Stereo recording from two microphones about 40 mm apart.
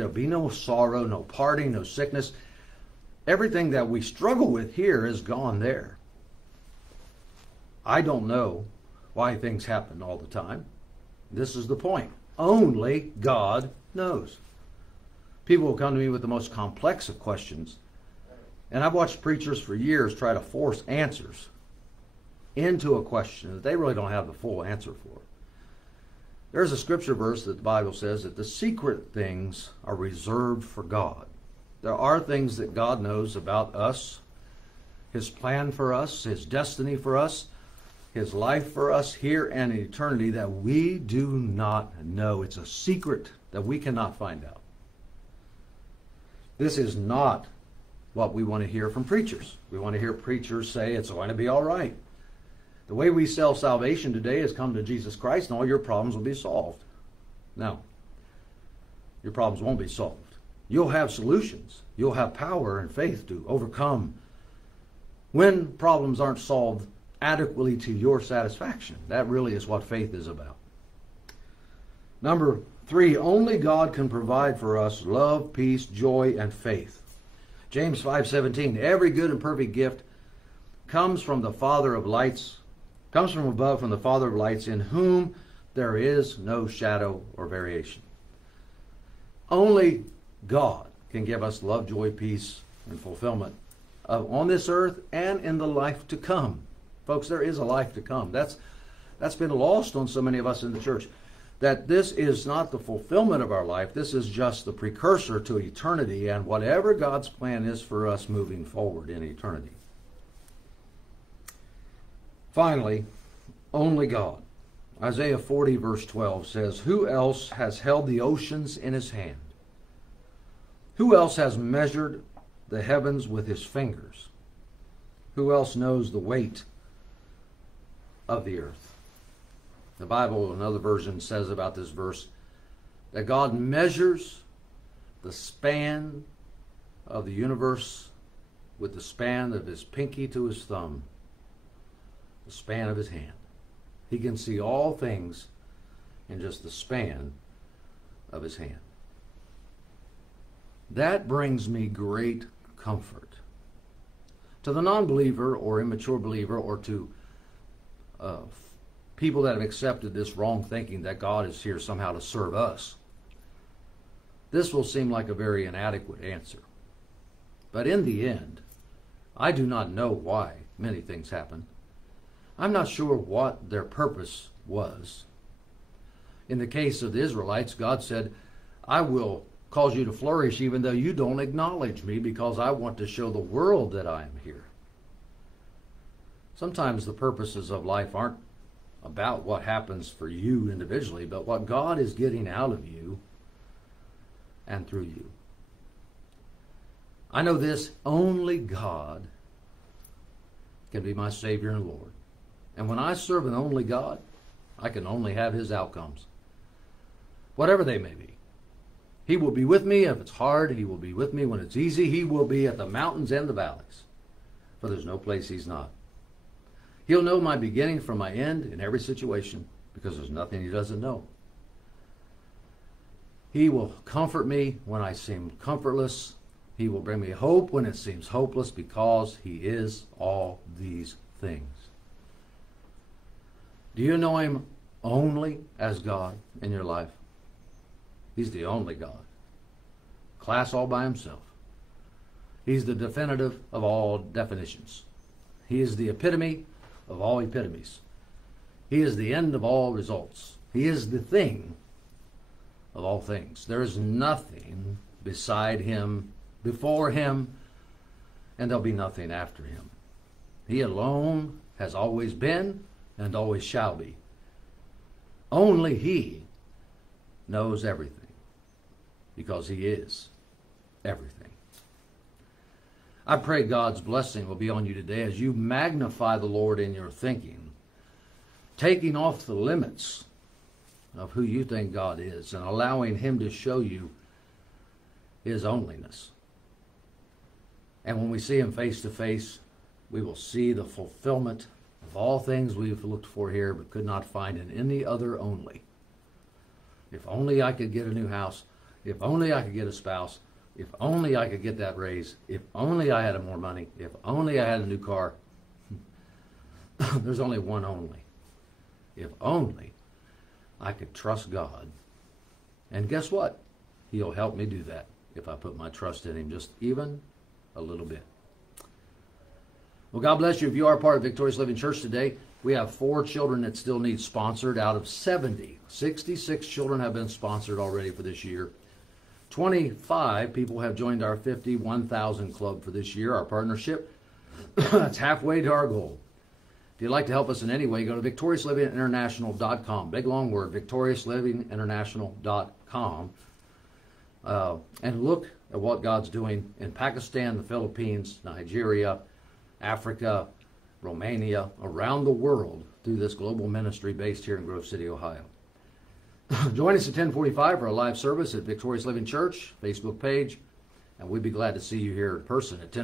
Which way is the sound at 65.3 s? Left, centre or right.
Centre.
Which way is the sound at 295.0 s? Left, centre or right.
Centre.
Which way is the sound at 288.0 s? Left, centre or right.
Centre.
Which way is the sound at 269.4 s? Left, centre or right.
Centre.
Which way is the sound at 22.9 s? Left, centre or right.
Centre.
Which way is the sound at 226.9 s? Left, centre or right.
Centre.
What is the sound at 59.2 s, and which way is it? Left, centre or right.
A man's voice, centre.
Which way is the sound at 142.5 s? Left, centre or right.
Centre.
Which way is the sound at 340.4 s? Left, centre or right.
Centre.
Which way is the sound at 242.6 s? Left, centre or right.
Centre.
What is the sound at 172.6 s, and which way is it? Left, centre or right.
A man's voice, centre.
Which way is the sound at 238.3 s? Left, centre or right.
Centre.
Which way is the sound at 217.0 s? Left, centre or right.
Centre.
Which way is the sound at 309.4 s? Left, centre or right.
Centre.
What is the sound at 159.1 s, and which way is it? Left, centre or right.
A man's voice, centre.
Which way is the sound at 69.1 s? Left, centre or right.
Centre.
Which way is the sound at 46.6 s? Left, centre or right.
Centre.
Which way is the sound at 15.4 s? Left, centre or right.
Centre.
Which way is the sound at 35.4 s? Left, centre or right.
Centre.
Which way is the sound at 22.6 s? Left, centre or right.
Centre.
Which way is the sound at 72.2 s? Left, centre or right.
Centre.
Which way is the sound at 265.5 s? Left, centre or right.
Centre.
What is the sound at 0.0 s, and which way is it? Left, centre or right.
Speech, centre.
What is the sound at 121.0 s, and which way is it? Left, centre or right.
Speech, centre.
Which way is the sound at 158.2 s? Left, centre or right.
Centre.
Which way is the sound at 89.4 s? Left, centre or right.
Centre.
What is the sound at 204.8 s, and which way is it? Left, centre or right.
Speech, centre.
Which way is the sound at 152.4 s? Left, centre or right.
Centre.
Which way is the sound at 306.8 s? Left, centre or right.
Centre.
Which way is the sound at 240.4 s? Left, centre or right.
Centre.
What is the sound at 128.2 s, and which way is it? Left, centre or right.
Speech, centre.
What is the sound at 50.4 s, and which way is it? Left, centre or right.
Speech, left.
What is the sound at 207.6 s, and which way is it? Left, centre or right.
Speech, centre.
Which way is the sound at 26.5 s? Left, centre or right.
Centre.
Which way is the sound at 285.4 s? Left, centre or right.
Centre.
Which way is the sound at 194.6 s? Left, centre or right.
Centre.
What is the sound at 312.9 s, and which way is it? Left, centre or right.
Speech, centre.